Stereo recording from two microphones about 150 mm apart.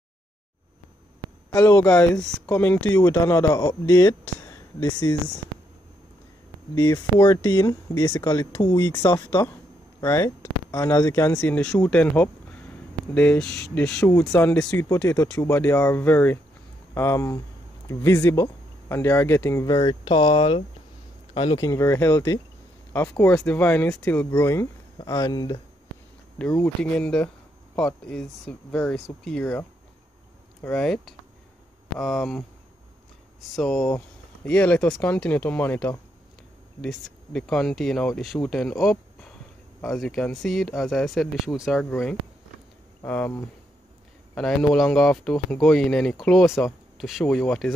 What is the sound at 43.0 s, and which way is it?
Speech, 10° left (ahead or behind).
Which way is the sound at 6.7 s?
20° left (ahead or behind).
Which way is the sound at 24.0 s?
15° left (ahead or behind).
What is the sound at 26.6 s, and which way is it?
Speech, 10° left (ahead or behind).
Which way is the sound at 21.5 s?
20° left (ahead or behind).